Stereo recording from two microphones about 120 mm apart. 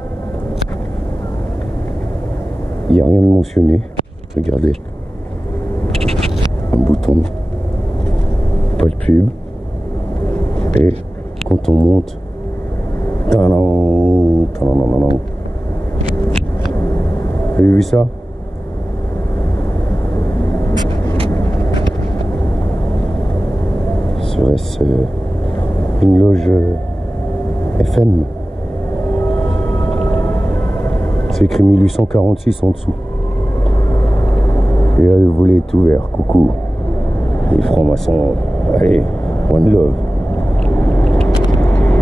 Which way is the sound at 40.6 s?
10° left (ahead or behind).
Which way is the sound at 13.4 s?
25° left (ahead or behind).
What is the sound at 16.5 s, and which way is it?
Vehicle, 20° left (ahead or behind).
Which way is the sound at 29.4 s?
5° left (ahead or behind).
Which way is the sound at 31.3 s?
Centre (ahead or behind).